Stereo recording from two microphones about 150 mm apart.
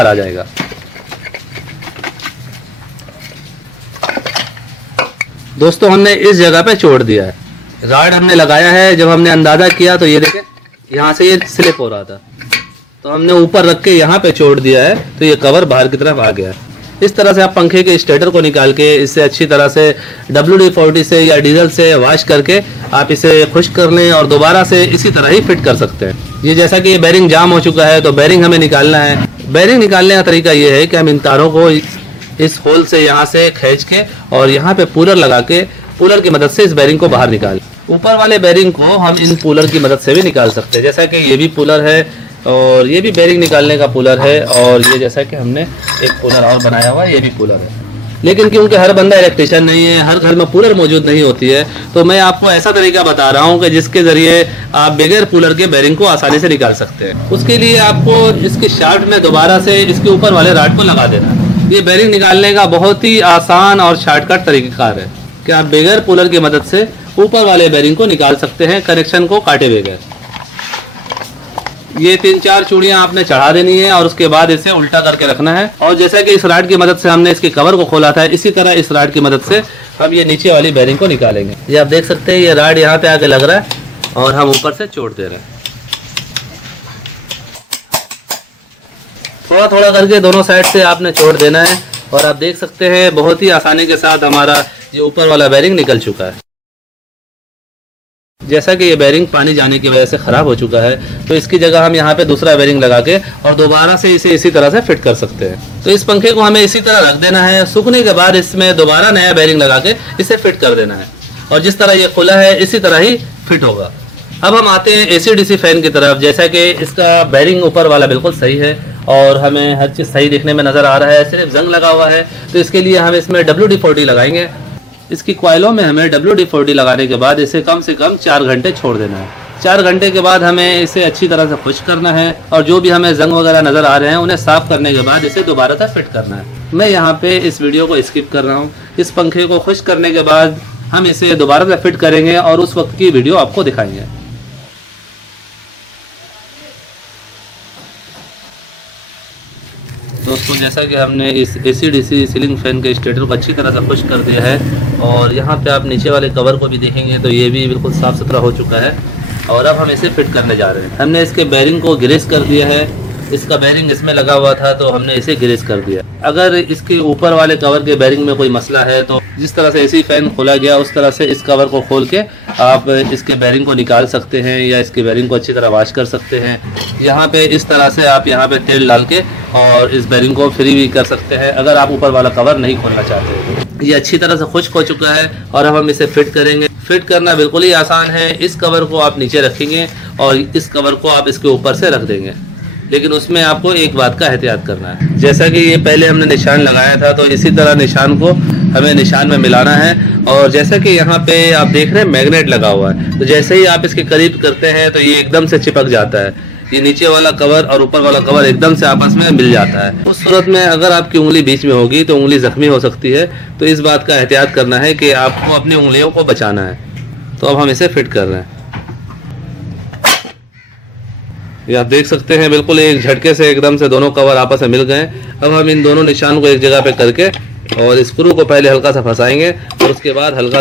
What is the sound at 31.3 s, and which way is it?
Speech, 5° right (ahead or behind).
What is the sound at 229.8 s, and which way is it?
A man's voice, 45° left (ahead or behind).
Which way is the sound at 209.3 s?
5° right (ahead or behind).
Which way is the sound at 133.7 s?
Centre (ahead or behind).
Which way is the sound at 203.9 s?
10° right (ahead or behind).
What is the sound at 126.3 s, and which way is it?
Speech, centre (ahead or behind).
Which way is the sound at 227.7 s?
90° left.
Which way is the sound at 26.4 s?
25° right (ahead or behind).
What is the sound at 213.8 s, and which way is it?
A man's voice, 45° left (ahead or behind).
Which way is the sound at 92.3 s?
5° right (ahead or behind).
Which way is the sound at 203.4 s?
10° left (ahead or behind).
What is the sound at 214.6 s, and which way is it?
Speech, 20° left (ahead or behind).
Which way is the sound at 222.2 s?
10° right (ahead or behind).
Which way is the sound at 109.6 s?
30° right (ahead or behind).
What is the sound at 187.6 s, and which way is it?
A man's voice, 5° right (ahead or behind).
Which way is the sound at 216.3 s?
25° right (ahead or behind).